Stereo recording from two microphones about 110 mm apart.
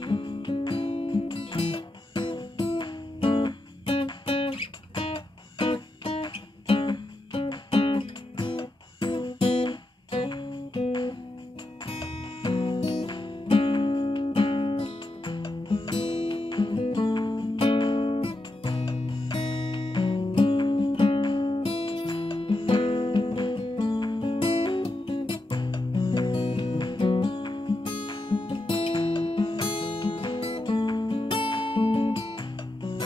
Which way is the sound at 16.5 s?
50° left (ahead or behind).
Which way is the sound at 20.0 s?
45° left (ahead or behind).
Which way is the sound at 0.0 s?
50° left (ahead or behind).